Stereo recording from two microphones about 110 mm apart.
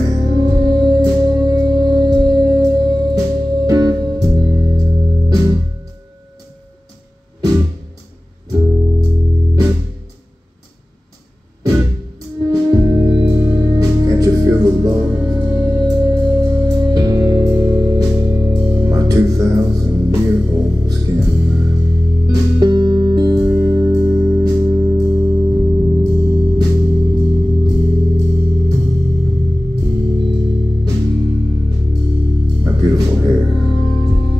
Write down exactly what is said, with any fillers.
Beautiful hair.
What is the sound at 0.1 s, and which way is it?
Music, 35° right (ahead or behind).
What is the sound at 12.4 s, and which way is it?
Music, 30° right (ahead or behind).